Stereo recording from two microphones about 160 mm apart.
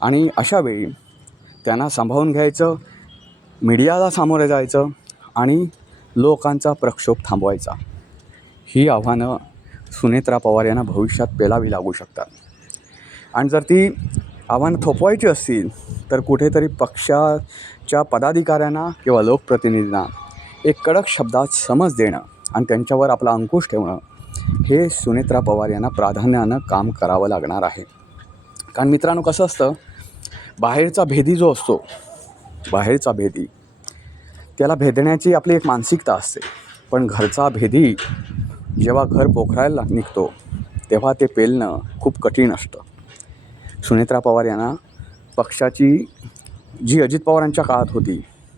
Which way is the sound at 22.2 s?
15° left (ahead or behind).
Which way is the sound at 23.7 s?
30° left (ahead or behind).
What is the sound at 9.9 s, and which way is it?
Speech, 5° left (ahead or behind).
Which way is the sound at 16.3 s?
15° left (ahead or behind).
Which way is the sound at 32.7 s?
10° left (ahead or behind).